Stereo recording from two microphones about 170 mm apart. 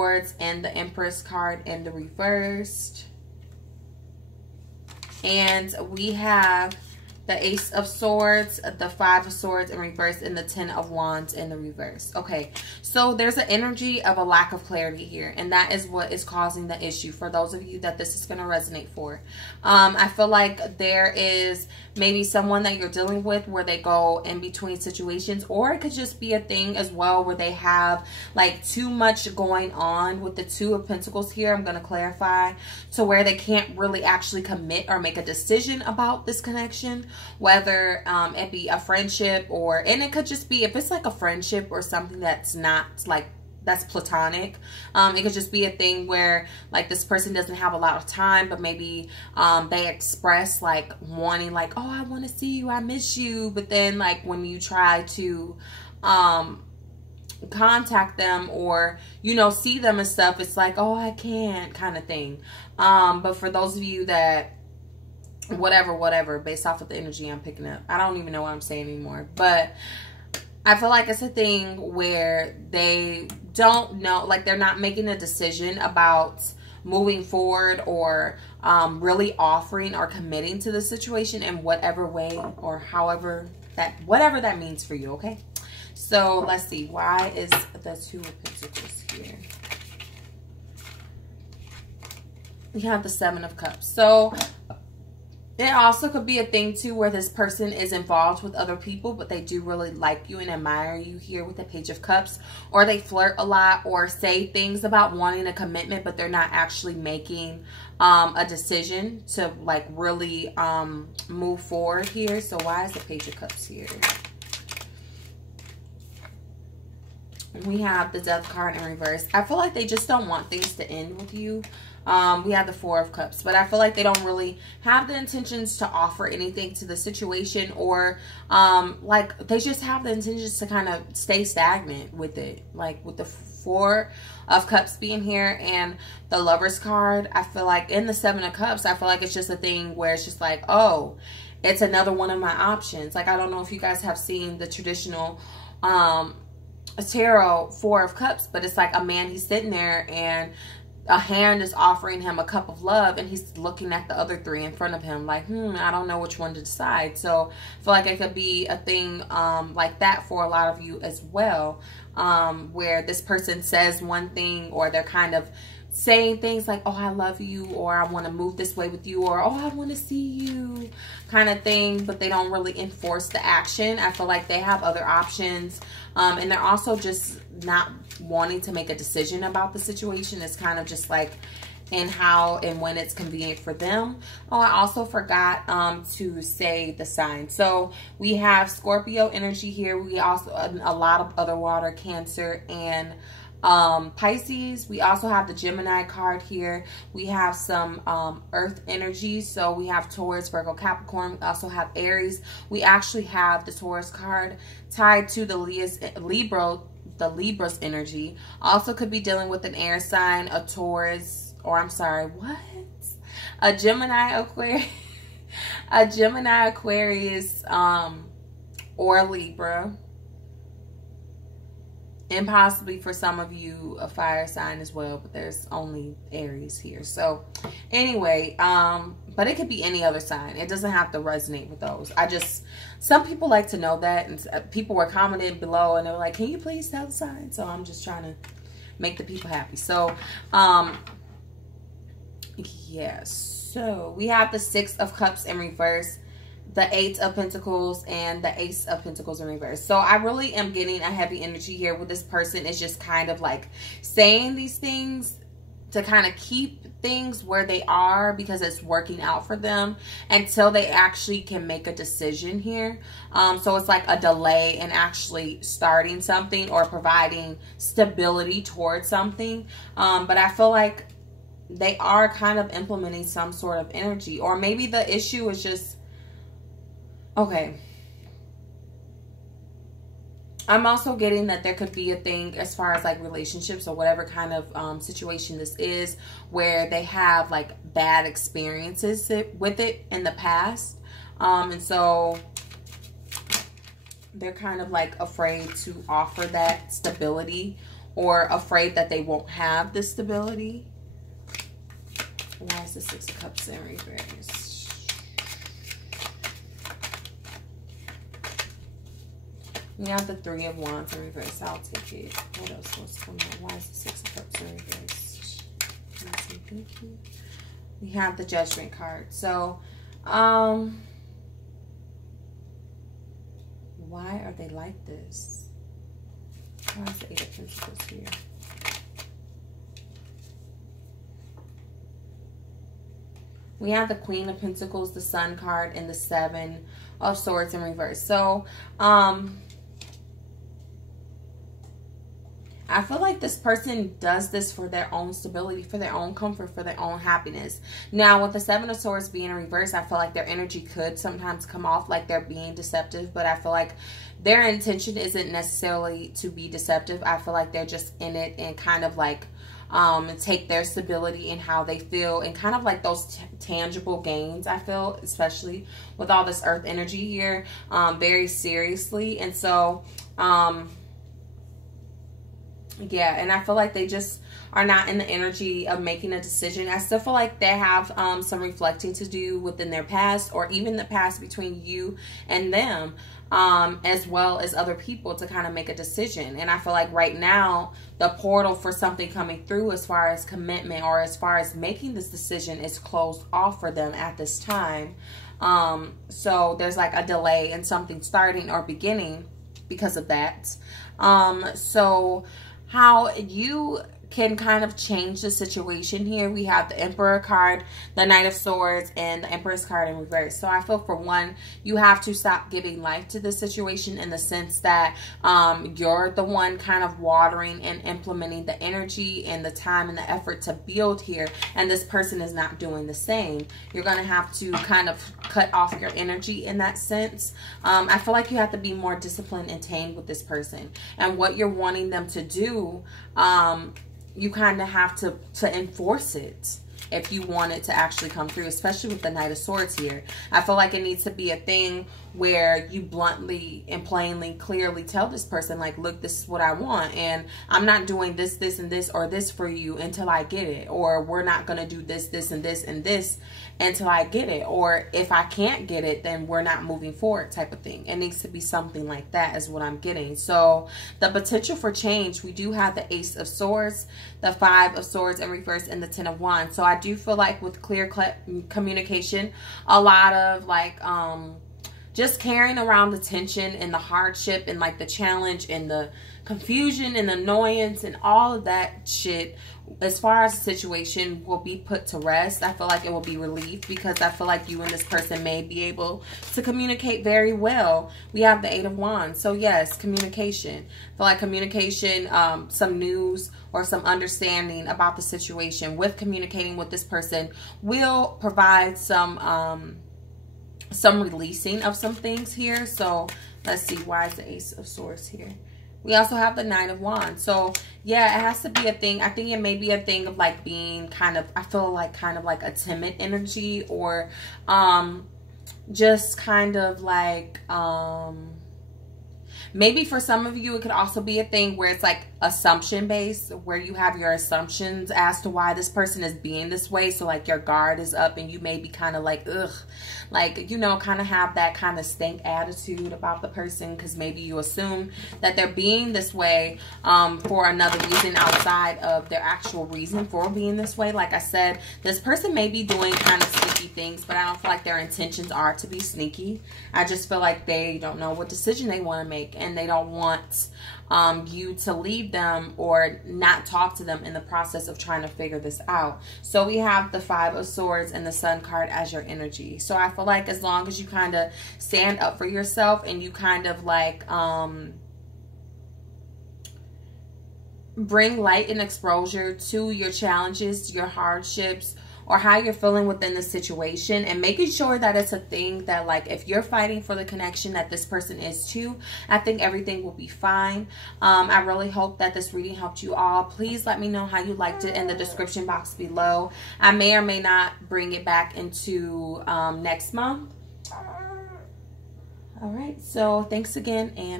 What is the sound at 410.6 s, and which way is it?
A woman's voice, 20° left (ahead or behind).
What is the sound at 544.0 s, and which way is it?
A woman's voice, 30° left (ahead or behind).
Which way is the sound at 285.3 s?
25° left (ahead or behind).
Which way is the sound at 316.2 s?
10° left (ahead or behind).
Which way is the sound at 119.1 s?
25° left (ahead or behind).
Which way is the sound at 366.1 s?
20° left (ahead or behind).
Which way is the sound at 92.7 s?
25° left (ahead or behind).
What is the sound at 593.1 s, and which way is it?
A woman's voice, 20° left (ahead or behind).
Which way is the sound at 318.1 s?
25° left (ahead or behind).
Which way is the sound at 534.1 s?
25° left (ahead or behind).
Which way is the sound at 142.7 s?
20° left (ahead or behind).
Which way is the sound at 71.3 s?
25° left (ahead or behind).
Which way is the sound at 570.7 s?
25° left (ahead or behind).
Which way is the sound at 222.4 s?
25° left (ahead or behind).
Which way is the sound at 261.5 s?
25° left (ahead or behind).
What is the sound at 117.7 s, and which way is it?
A woman's voice, 25° left (ahead or behind).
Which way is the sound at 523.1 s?
30° left (ahead or behind).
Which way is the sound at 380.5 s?
20° left (ahead or behind).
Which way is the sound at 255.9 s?
25° left (ahead or behind).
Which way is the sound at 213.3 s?
25° left (ahead or behind).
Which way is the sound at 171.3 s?
25° left (ahead or behind).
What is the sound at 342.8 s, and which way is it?
A woman's voice, 20° left (ahead or behind).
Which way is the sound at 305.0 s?
10° left (ahead or behind).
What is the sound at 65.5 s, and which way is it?
Speech, 25° left (ahead or behind).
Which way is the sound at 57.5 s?
25° left (ahead or behind).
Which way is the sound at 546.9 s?
25° left (ahead or behind).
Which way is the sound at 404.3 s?
25° left (ahead or behind).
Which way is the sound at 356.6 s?
25° left (ahead or behind).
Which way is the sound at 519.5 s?
25° left (ahead or behind).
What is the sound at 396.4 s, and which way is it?
A woman's voice, 20° left (ahead or behind).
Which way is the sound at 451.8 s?
25° left (ahead or behind).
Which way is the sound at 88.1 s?
10° left (ahead or behind).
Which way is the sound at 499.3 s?
30° left (ahead or behind).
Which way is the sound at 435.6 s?
25° left (ahead or behind).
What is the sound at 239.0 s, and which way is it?
Speech, 25° left (ahead or behind).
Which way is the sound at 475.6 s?
30° left (ahead or behind).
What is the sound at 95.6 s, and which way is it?
A woman's voice, 25° left (ahead or behind).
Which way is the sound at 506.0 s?
30° left (ahead or behind).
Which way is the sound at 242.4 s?
25° left (ahead or behind).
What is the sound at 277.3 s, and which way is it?
Speech, 20° left (ahead or behind).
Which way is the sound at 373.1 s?
20° left (ahead or behind).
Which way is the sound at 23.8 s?
25° left (ahead or behind).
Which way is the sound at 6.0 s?
30° left (ahead or behind).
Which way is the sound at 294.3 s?
25° left (ahead or behind).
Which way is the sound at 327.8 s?
10° left (ahead or behind).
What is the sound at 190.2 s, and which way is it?
Speech, 20° left (ahead or behind).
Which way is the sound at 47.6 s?
25° left (ahead or behind).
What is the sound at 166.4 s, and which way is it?
A woman's voice, 25° left (ahead or behind).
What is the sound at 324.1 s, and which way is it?
A woman's voice, 20° left (ahead or behind).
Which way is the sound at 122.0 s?
25° left (ahead or behind).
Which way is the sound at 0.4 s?
25° left (ahead or behind).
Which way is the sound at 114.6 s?
5° left (ahead or behind).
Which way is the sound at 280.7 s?
20° left (ahead or behind).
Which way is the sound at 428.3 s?
25° left (ahead or behind).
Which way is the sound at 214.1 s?
20° left (ahead or behind).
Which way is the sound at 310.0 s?
20° left (ahead or behind).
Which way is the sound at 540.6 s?
30° left (ahead or behind).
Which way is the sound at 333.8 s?
25° left (ahead or behind).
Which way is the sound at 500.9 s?
30° left (ahead or behind).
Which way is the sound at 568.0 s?
25° left (ahead or behind).